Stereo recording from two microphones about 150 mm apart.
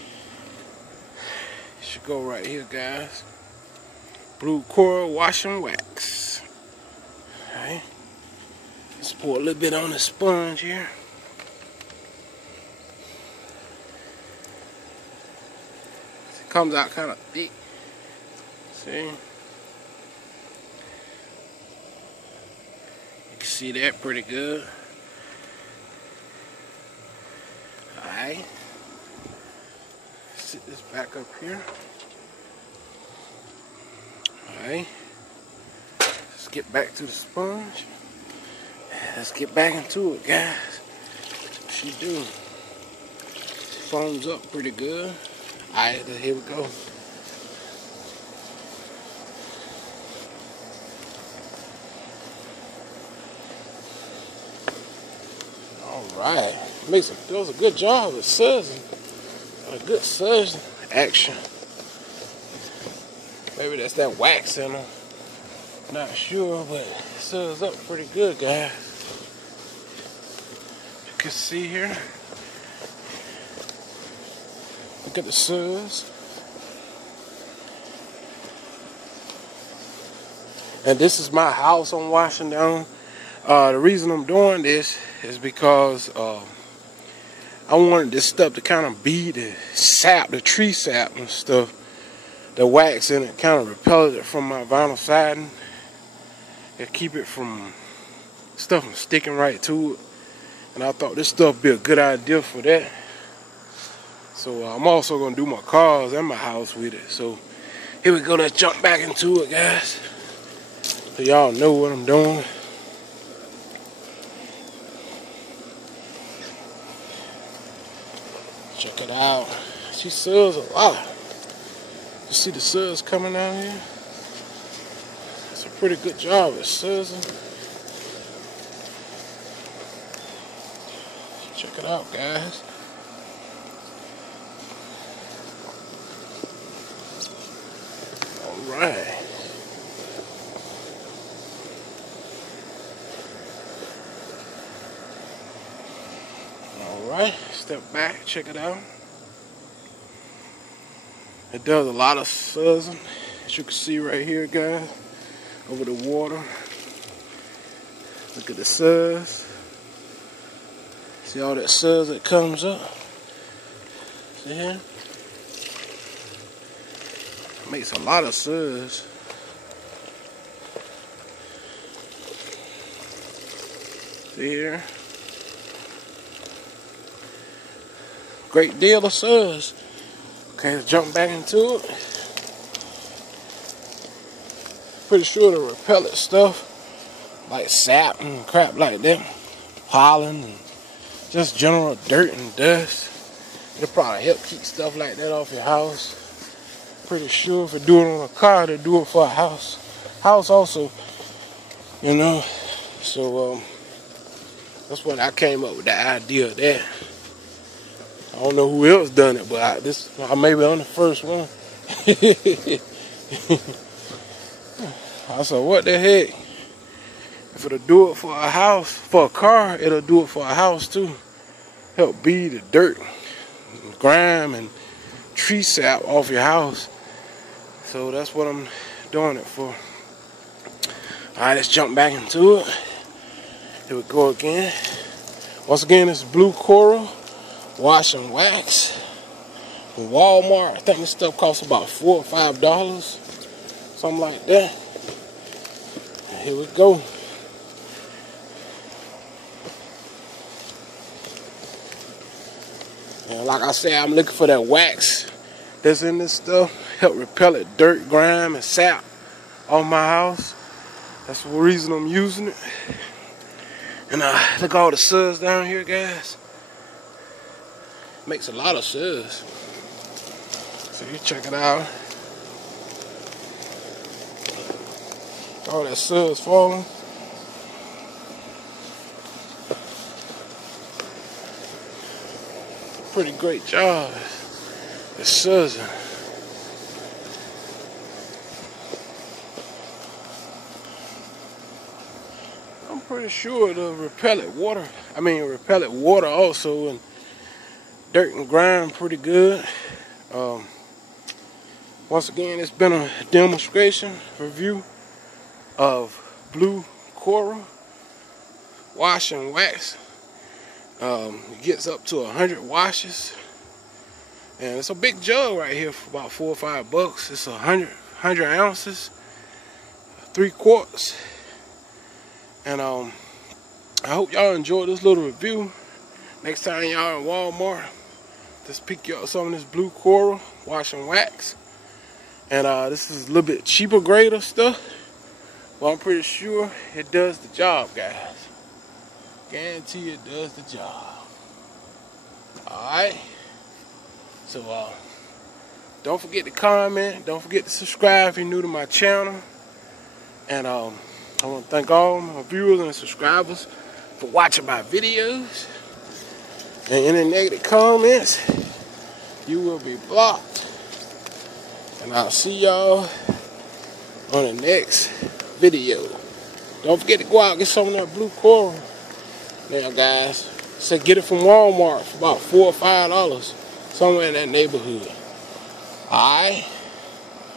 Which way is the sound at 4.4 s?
5° left (ahead or behind).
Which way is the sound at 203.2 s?
35° left (ahead or behind).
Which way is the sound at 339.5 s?
25° left (ahead or behind).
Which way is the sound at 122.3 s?
30° left (ahead or behind).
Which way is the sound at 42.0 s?
20° left (ahead or behind).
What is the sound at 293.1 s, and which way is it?
Speech, 15° left (ahead or behind).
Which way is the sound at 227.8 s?
5° left (ahead or behind).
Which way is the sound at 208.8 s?
20° left (ahead or behind).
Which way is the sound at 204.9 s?
35° left (ahead or behind).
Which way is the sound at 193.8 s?
20° left (ahead or behind).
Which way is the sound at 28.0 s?
15° left (ahead or behind).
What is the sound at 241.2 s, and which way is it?
Speech, 45° left (ahead or behind).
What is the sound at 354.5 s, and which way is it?
Speech, 15° left (ahead or behind).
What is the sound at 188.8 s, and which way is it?
Speech, 45° left (ahead or behind).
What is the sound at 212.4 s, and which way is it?
Speech, 50° left (ahead or behind).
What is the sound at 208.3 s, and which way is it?
Speech, 45° left (ahead or behind).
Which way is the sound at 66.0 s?
40° left (ahead or behind).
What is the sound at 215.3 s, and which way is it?
Speech, 45° left (ahead or behind).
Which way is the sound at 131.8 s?
40° left (ahead or behind).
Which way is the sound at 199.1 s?
30° left (ahead or behind).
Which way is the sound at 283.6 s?
5° right (ahead or behind).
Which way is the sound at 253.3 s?
35° left (ahead or behind).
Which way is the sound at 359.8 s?
30° left (ahead or behind).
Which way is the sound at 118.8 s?
40° left (ahead or behind).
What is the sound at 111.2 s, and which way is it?
A man's voice, 20° left (ahead or behind).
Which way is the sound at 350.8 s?
25° left (ahead or behind).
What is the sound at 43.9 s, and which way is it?
Speech, 35° left (ahead or behind).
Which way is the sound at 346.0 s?
5° left (ahead or behind).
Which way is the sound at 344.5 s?
30° left (ahead or behind).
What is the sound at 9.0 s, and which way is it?
Speech, 45° left (ahead or behind).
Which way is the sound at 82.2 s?
15° left (ahead or behind).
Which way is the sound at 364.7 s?
15° left (ahead or behind).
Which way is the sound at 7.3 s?
20° left (ahead or behind).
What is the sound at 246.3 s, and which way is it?
Speech, 40° left (ahead or behind).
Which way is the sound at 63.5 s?
45° left (ahead or behind).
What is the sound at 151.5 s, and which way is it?
Speech, 5° left (ahead or behind).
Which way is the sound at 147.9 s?
10° left (ahead or behind).